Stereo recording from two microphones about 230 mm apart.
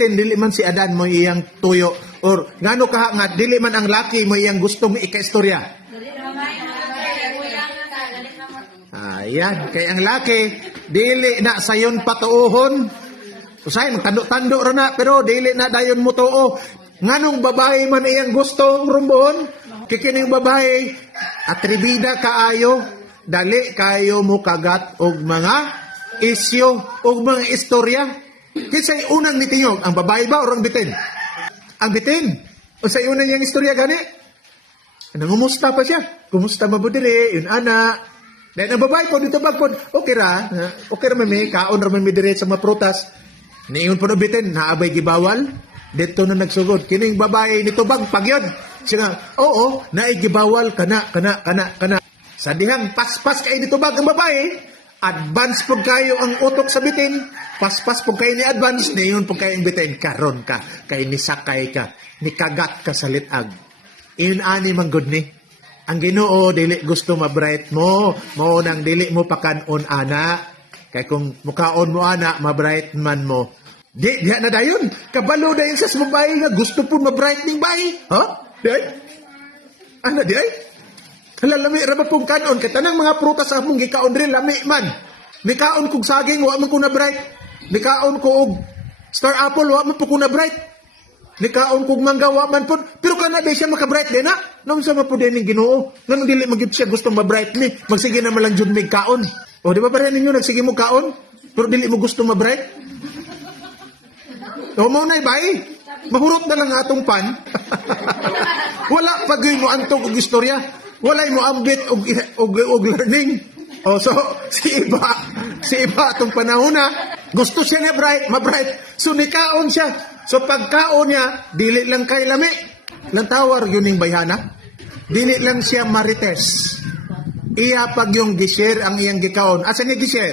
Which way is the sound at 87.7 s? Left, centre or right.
Centre.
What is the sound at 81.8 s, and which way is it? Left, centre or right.
A man's voice, centre.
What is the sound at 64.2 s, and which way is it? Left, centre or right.
A man's voice, centre.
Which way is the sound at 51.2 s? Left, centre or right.
Centre.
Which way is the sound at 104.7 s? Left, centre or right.
Centre.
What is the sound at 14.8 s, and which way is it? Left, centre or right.
Speech, centre.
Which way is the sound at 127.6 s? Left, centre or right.
Centre.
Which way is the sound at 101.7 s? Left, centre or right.
Centre.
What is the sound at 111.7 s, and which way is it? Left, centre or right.
A man's voice, centre.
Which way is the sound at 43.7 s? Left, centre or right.
Centre.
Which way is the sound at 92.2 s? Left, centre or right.
Centre.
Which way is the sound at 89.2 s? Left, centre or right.
Centre.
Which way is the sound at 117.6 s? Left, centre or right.
Centre.